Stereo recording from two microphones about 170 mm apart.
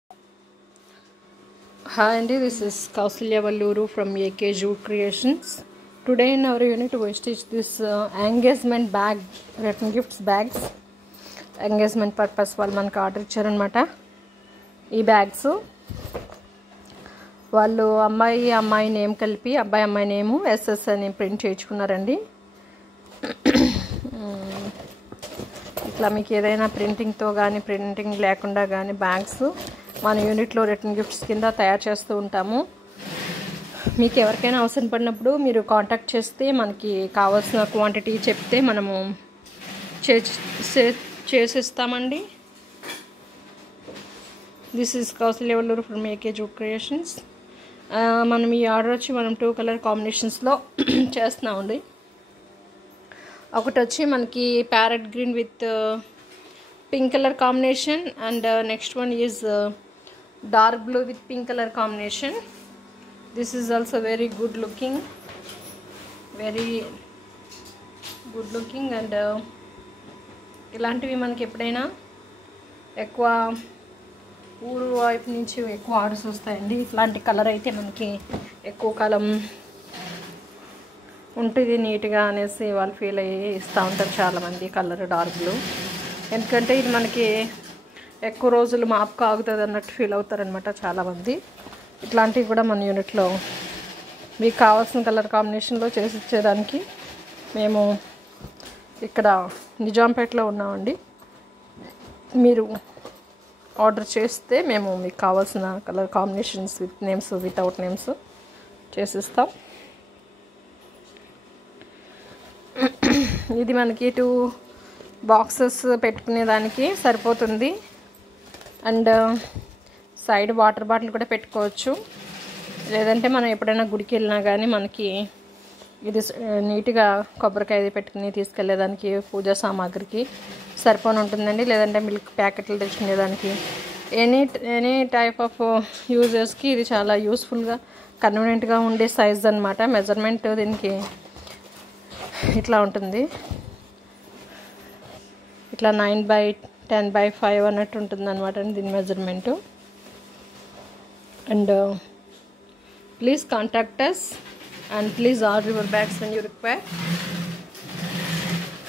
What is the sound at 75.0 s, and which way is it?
A woman's voice, 10° left (ahead or behind).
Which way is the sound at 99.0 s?
5° right (ahead or behind).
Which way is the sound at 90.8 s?
10° right (ahead or behind).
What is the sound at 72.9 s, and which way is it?
A woman's voice, 5° right (ahead or behind).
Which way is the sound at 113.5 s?
10° right (ahead or behind).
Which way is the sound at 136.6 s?
5° right (ahead or behind).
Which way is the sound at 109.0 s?
10° left (ahead or behind).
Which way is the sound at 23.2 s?
5° right (ahead or behind).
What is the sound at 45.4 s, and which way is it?
A woman's voice, 5° right (ahead or behind).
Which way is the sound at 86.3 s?
10° right (ahead or behind).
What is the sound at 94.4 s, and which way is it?
A woman's voice, 10° right (ahead or behind).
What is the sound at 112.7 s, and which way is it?
Insect, 10° right (ahead or behind).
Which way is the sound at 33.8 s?
15° right (ahead or behind).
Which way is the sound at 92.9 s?
Centre (ahead or behind).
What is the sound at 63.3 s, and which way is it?
Speech, centre (ahead or behind).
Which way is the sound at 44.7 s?
5° right (ahead or behind).